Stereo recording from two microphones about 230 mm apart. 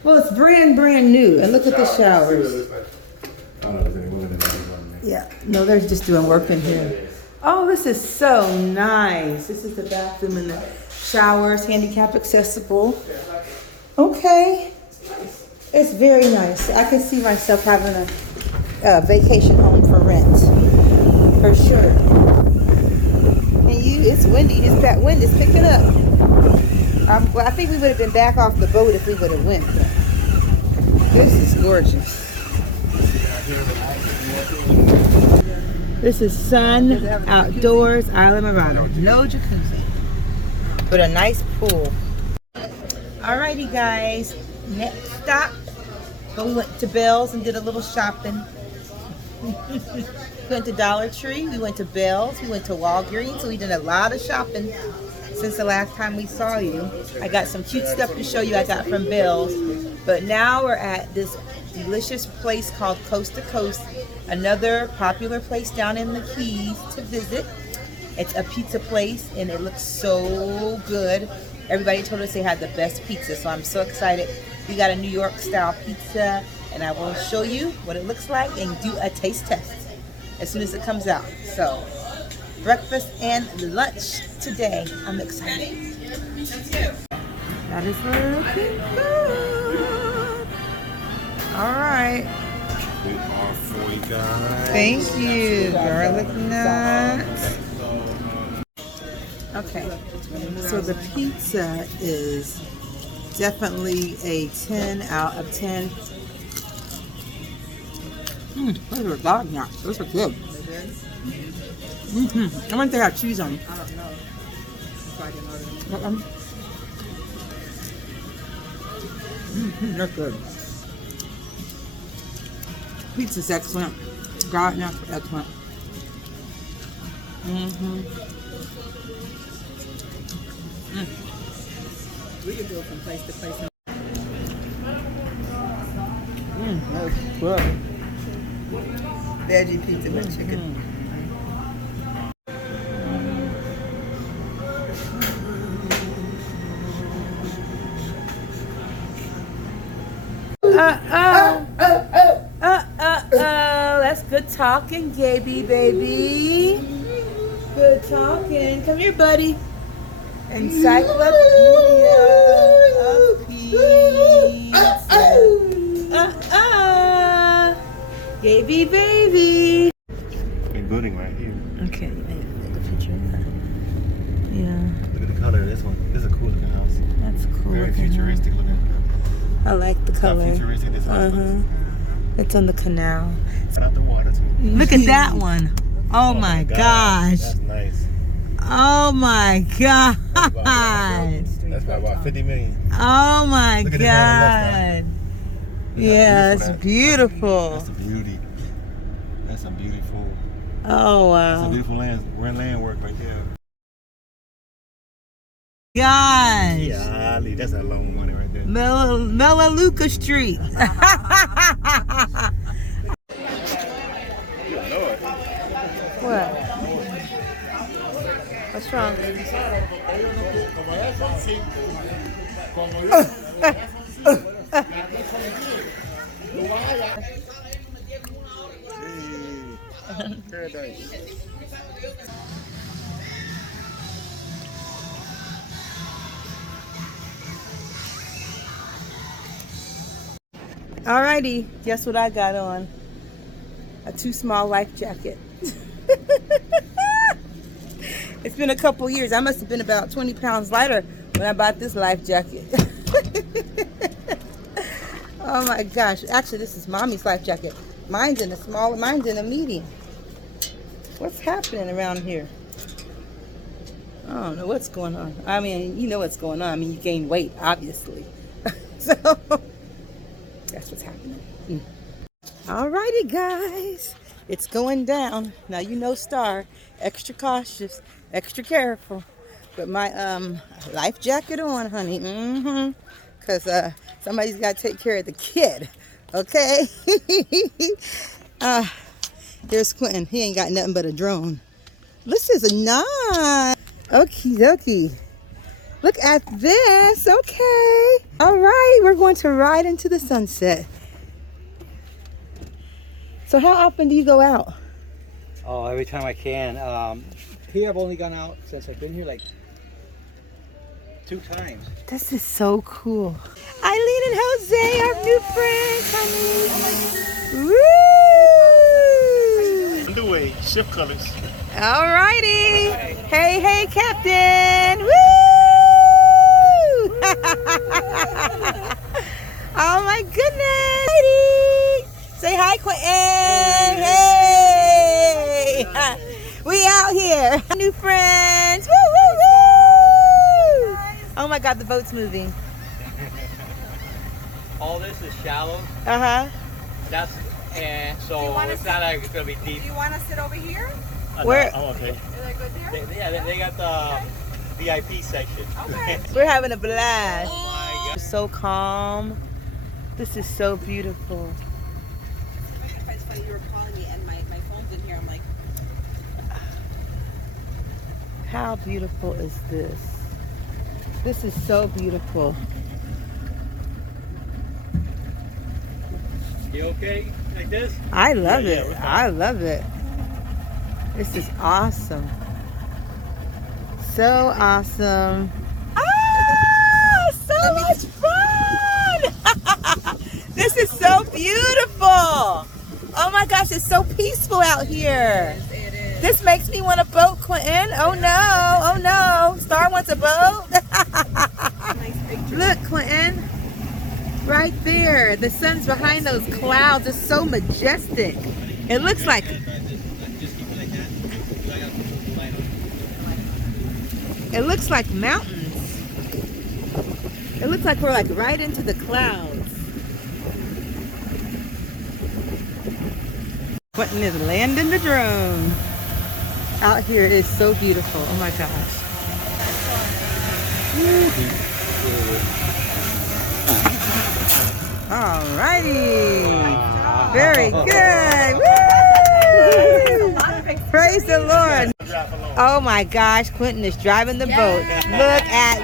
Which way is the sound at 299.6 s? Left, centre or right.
Centre.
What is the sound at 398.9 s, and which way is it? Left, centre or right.
Vehicle, centre.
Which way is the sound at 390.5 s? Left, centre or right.
Centre.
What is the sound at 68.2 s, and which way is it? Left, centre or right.
Speech, centre.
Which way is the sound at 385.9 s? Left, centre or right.
Centre.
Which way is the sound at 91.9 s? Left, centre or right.
Centre.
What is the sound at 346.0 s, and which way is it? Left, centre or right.
Speech, centre.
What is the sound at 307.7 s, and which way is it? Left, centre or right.
Speech, right.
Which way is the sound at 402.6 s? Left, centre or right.
Centre.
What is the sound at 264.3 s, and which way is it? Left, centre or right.
Speech, centre.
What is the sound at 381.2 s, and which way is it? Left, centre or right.
Speech, centre.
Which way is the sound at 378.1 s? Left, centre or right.
Centre.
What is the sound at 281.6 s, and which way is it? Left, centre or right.
A woman's voice, centre.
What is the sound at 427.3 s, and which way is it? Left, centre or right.
Speech, left.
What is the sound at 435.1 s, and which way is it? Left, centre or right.
Speech, left.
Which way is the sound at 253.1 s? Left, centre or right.
Centre.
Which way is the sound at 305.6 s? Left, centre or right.
Centre.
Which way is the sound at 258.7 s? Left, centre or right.
Centre.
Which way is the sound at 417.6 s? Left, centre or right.
Centre.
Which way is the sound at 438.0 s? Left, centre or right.
Centre.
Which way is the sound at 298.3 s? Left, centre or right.
Left.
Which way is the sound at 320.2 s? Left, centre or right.
Left.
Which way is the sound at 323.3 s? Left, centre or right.
Centre.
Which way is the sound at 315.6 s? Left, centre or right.
Left.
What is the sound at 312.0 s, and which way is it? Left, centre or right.
Speech, centre.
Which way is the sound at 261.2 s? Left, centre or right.
Centre.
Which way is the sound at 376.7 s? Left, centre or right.
Right.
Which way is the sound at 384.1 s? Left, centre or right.
Centre.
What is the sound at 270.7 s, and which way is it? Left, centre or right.
Speech, centre.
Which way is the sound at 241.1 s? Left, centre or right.
Centre.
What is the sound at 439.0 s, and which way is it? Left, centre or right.
Emergency vehicle, centre.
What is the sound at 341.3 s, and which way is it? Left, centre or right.
Speech, centre.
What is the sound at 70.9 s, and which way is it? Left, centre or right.
Speech, centre.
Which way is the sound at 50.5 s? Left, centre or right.
Centre.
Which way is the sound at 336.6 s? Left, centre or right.
Centre.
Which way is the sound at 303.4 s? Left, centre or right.
Left.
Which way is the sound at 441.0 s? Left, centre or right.
Centre.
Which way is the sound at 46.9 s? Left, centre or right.
Centre.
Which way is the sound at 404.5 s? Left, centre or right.
Centre.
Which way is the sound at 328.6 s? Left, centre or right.
Centre.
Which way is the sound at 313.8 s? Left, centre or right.
Centre.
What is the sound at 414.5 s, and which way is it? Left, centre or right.
Speech, centre.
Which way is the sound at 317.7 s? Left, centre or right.
Centre.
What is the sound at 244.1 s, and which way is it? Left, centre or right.
A woman's voice, centre.